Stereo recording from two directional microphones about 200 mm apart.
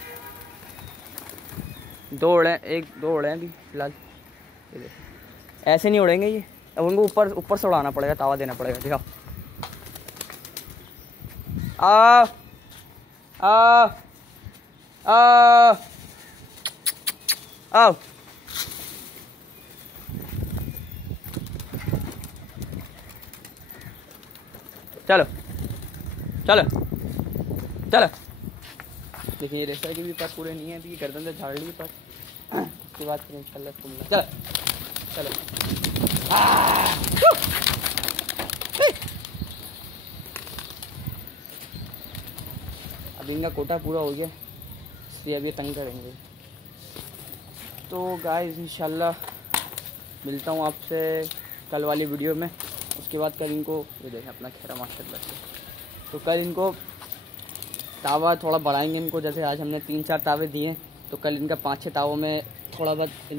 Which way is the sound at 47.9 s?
15° right (ahead or behind).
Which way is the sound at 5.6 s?
25° left (ahead or behind).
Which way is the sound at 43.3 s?
25° right (ahead or behind).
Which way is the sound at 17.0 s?
10° left (ahead or behind).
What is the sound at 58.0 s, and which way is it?
Speech, 20° right (ahead or behind).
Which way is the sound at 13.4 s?
20° right (ahead or behind).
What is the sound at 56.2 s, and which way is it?
Speech, 20° right (ahead or behind).